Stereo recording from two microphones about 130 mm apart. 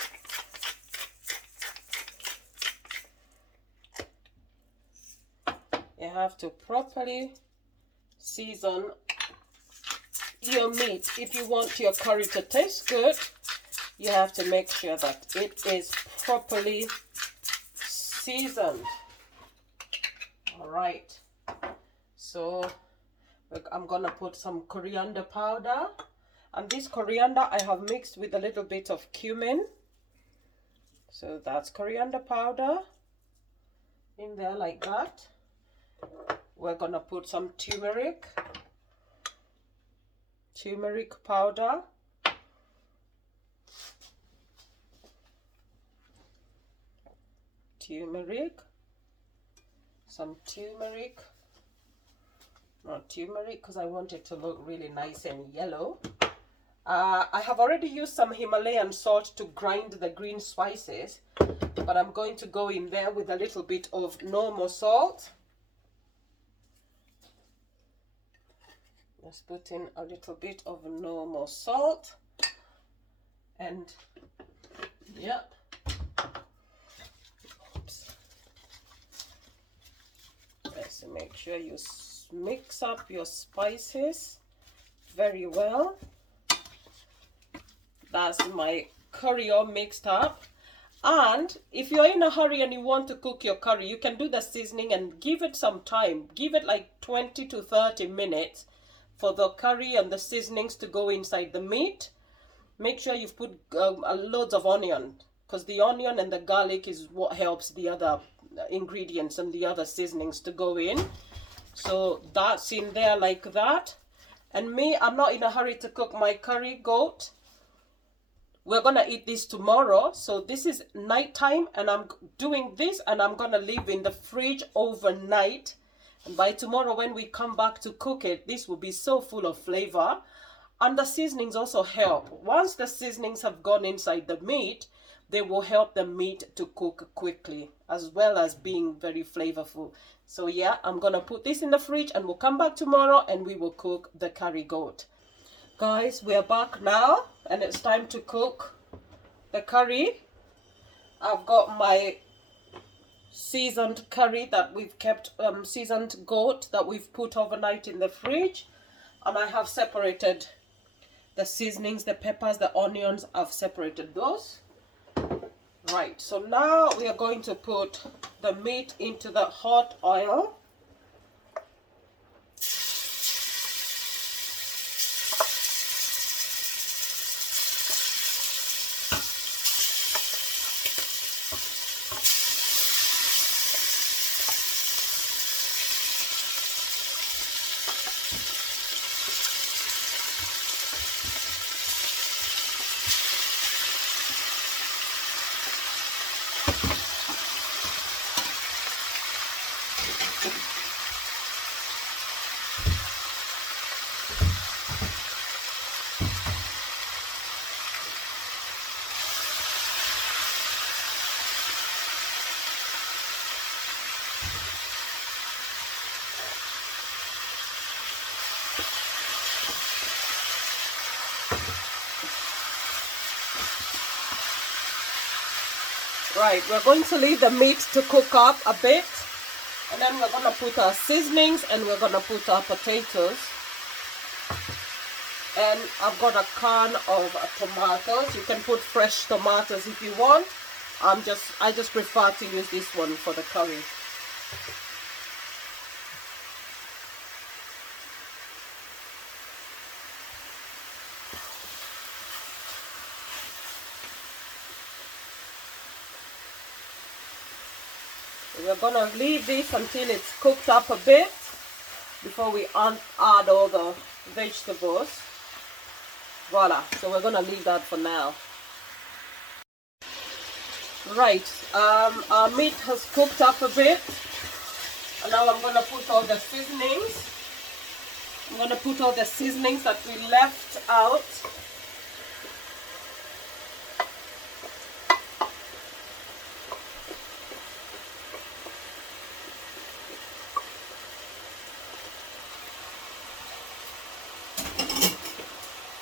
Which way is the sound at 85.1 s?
40° right (ahead or behind).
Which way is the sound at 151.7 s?
40° right (ahead or behind).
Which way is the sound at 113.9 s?
35° right (ahead or behind).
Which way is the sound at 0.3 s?
5° left (ahead or behind).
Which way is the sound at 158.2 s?
10° right (ahead or behind).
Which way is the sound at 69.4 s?
25° right (ahead or behind).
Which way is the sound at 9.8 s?
5° left (ahead or behind).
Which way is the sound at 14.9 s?
5° left (ahead or behind).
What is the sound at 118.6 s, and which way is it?
Speech, 35° right (ahead or behind).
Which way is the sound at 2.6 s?
5° left (ahead or behind).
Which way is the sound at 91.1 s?
40° right (ahead or behind).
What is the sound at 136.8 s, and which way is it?
Speech, 30° right (ahead or behind).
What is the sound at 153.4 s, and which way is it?
Speech, 45° right (ahead or behind).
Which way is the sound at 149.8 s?
40° right (ahead or behind).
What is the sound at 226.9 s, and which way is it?
Speech, 20° right (ahead or behind).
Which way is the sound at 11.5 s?
35° right (ahead or behind).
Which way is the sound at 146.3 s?
25° right (ahead or behind).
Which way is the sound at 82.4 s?
40° right (ahead or behind).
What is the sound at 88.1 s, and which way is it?
Speech, 40° right (ahead or behind).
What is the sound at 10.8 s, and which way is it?
Speech, 10° left (ahead or behind).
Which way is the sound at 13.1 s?
5° left (ahead or behind).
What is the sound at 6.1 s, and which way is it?
Speech, 30° right (ahead or behind).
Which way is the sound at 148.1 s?
30° right (ahead or behind).